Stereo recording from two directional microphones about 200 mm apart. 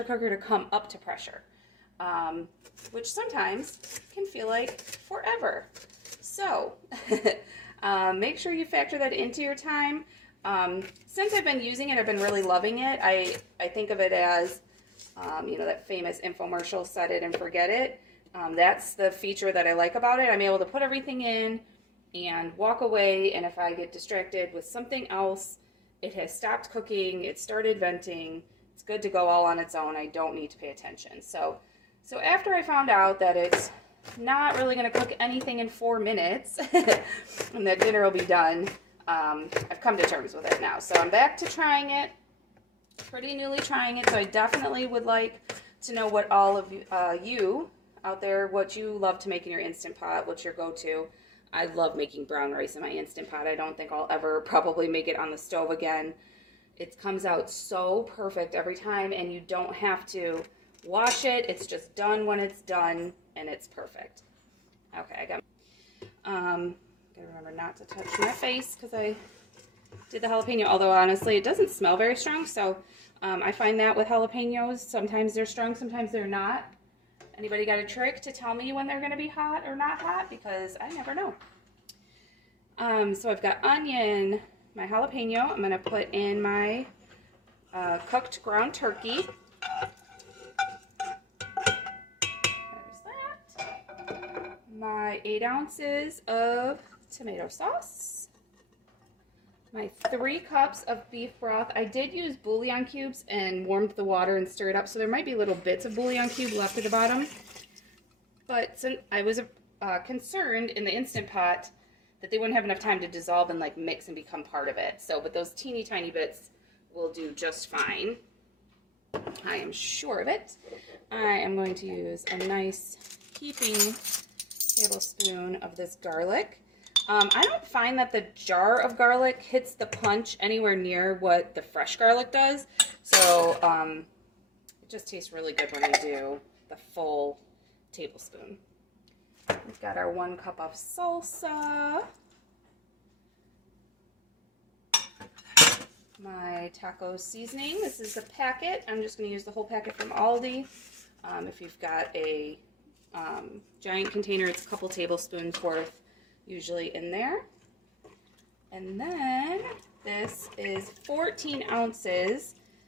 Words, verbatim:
cooker to come up to pressure, um, which sometimes can feel like forever. So um, make sure you factor that into your time. Um, since I've been using it, I've been really loving it. I, I think of it as, um, you know, that famous infomercial, set it and forget it. Um, that's the feature that I like about it. I'm able to put everything in and walk away, and if I get distracted with something else, it has stopped cooking, it started venting, it's good to go all on its own. I don't need to pay attention. So, so after I found out that it's not really going to cook anything in four minutes and that dinner will be done, um, I've come to terms with it now. So I'm back to trying it, pretty newly trying it, so I definitely would like to know what all of you, uh, you out there, what you love to make in your Instant Pot, what's your go-to. I love making brown rice in my Instant Pot. I don't think I'll ever probably make it on the stove again. It comes out so perfect every time, and you don't have to wash it. It's just done when it's done, and it's perfect. Okay, I got, um, gotta remember not to touch my face because I did the jalapeno, although honestly it doesn't smell very strong, so um, I find that with jalapenos, sometimes they're strong, sometimes they're not. Anybody got a trick to tell me when they're going to be hot or not hot? Because I never know. Um, so I've got onion, my jalapeno. I'm going to put in my uh, cooked ground turkey. There's that. My eight ounces of tomato sauce. My three cups of beef broth. I did use bouillon cubes and warmed the water and stirred it up, so there might be little bits of bouillon cube left at the bottom. But since I was uh, concerned in the Instant Pot that they wouldn't have enough time to dissolve and like mix and become part of it. So, but those teeny tiny bits will do just fine. I am sure of it. I am going to use a nice heaping tablespoon of this garlic. Um, I don't find that the jar of garlic hits the punch anywhere near what the fresh garlic does. So um, it just tastes really good when you do the full tablespoon. We've got our one cup of salsa. My taco seasoning. This is the packet. I'm just going to use the whole packet from Aldi. Um, if you've got a um, giant container, it's a couple tablespoons worth usually in there. And then this is fourteen ounces.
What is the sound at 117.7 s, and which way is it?
Speech, 50° right (ahead or behind).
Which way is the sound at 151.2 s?
25° right (ahead or behind).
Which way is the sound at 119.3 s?
45° right (ahead or behind).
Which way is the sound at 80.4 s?
20° right (ahead or behind).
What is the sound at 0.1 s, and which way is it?
Speech, 25° right (ahead or behind).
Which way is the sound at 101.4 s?
20° right (ahead or behind).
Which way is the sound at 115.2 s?
35° right (ahead or behind).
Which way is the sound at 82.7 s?
35° right (ahead or behind).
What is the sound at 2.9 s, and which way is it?
Speech, 20° right (ahead or behind).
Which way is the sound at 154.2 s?
40° right (ahead or behind).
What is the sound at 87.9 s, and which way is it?
A woman's voice, 35° right (ahead or behind).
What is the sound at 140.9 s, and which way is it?
Speech, 25° right (ahead or behind).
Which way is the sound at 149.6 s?
55° right (ahead or behind).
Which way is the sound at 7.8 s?
20° right (ahead or behind).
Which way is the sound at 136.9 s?
25° right (ahead or behind).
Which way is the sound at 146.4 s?
30° right (ahead or behind).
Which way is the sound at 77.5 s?
20° right (ahead or behind).